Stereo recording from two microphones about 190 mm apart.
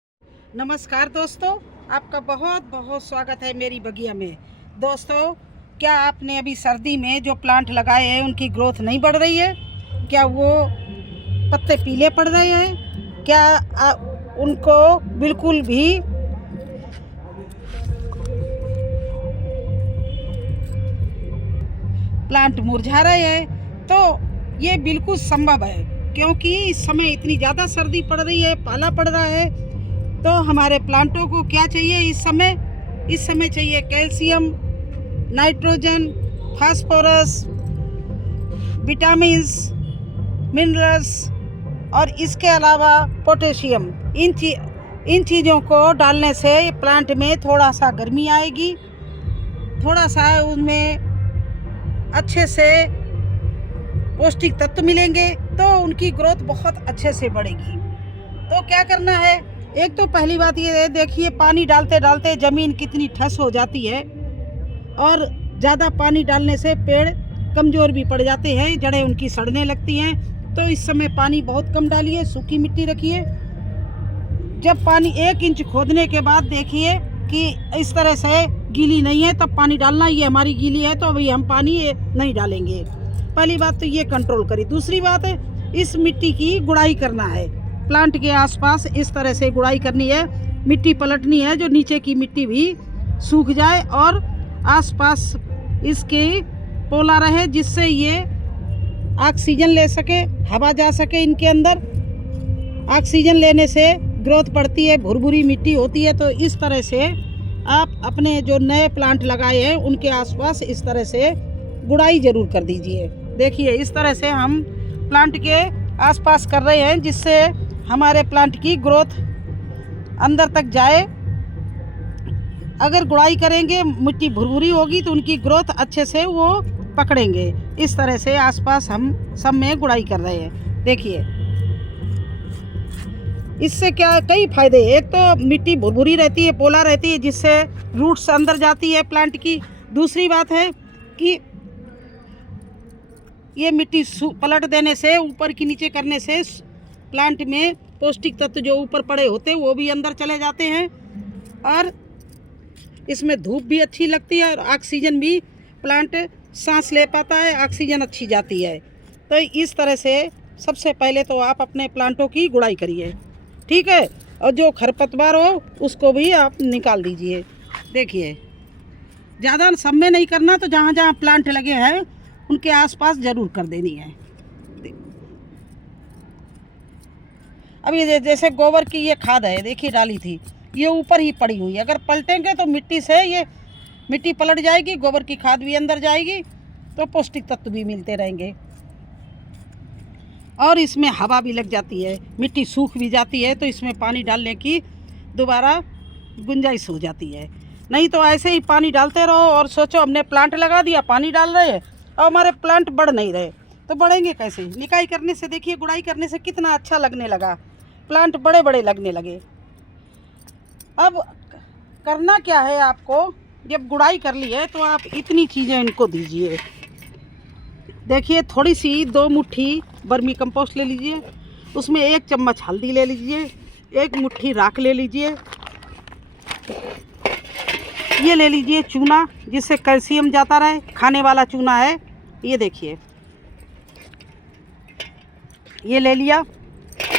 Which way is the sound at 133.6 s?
40° right (ahead or behind).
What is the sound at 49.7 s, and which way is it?
Speech, 50° right (ahead or behind).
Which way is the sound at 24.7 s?
55° right (ahead or behind).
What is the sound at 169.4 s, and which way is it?
Speech, 50° right (ahead or behind).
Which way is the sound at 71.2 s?
45° right (ahead or behind).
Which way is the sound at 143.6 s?
40° right (ahead or behind).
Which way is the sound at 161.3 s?
40° right (ahead or behind).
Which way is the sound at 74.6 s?
45° right (ahead or behind).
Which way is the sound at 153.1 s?
45° right (ahead or behind).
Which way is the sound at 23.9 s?
55° right (ahead or behind).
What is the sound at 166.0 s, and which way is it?
Speech, 40° right (ahead or behind).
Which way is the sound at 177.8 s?
35° right (ahead or behind).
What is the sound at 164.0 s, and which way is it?
Speech, 40° right (ahead or behind).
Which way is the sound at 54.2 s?
65° right (ahead or behind).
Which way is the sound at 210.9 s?
35° right (ahead or behind).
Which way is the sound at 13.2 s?
40° right (ahead or behind).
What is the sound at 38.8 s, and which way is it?
Speech, 40° right (ahead or behind).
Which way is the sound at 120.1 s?
30° right (ahead or behind).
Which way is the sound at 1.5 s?
65° right (ahead or behind).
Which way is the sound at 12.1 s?
50° right (ahead or behind).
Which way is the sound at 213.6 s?
25° right (ahead or behind).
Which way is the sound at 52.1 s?
65° right (ahead or behind).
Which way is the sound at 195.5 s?
40° right (ahead or behind).